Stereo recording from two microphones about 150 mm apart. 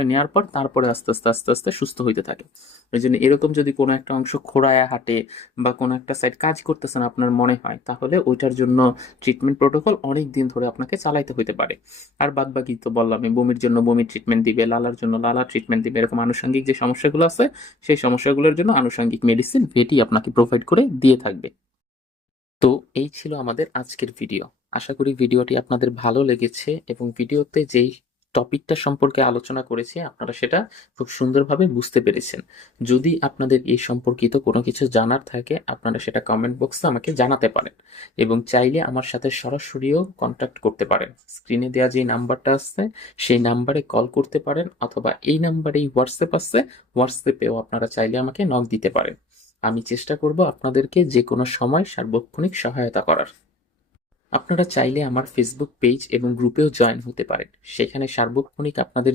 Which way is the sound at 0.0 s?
40° left (ahead or behind).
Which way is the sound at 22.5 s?
40° left (ahead or behind).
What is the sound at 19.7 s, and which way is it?
Speech, 35° left (ahead or behind).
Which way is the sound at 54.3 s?
45° left (ahead or behind).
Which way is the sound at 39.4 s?
50° left (ahead or behind).